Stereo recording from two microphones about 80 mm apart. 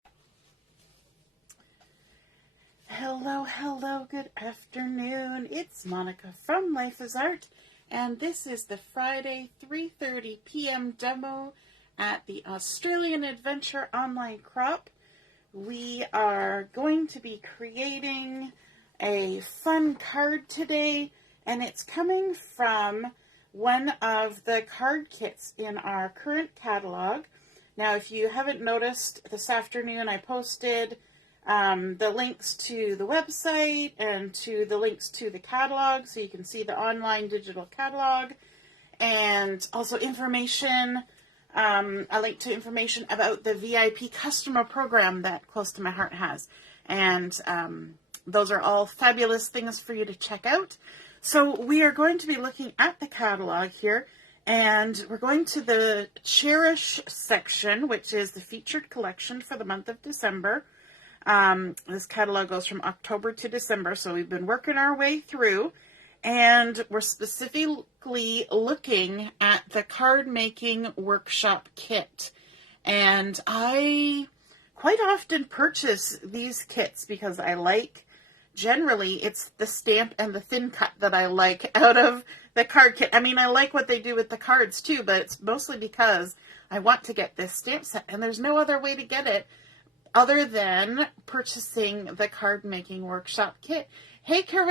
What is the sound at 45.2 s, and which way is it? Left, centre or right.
Speech, right.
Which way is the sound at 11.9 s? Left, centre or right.
Right.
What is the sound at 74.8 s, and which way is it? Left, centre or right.
A woman's voice, right.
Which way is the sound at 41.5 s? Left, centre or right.
Right.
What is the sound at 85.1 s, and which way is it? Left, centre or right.
A woman's voice, right.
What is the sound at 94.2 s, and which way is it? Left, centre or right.
A woman's voice, right.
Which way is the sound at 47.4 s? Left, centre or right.
Right.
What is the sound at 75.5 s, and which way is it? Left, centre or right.
Speech, right.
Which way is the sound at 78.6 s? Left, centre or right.
Right.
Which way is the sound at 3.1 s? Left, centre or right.
Right.